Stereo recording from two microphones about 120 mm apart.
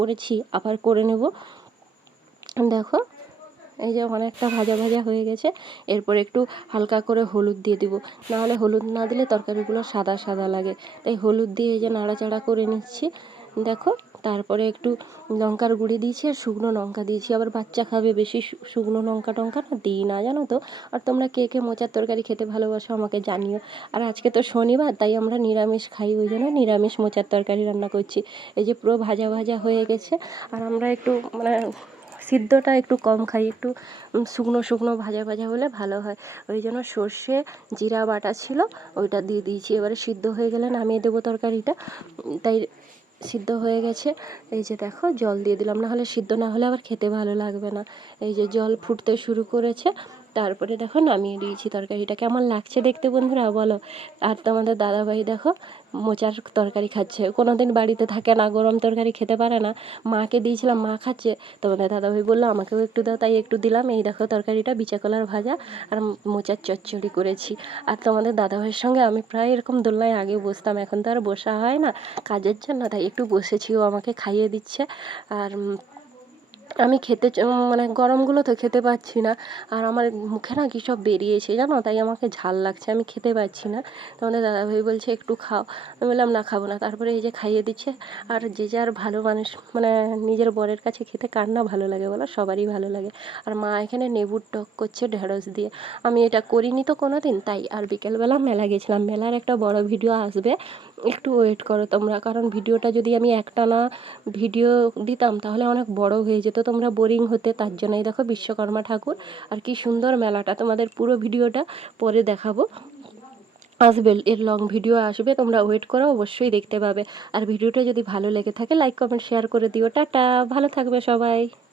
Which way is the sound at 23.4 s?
40° right (ahead or behind).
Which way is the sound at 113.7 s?
60° right (ahead or behind).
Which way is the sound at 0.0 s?
40° right (ahead or behind).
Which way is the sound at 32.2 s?
20° right (ahead or behind).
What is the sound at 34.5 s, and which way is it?
Speech, 5° right (ahead or behind).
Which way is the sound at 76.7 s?
45° right (ahead or behind).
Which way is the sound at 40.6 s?
35° right (ahead or behind).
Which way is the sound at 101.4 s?
55° right (ahead or behind).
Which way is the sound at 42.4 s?
35° right (ahead or behind).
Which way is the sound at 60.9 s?
45° right (ahead or behind).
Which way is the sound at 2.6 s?
35° right (ahead or behind).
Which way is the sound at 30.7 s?
10° right (ahead or behind).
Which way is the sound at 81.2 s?
45° right (ahead or behind).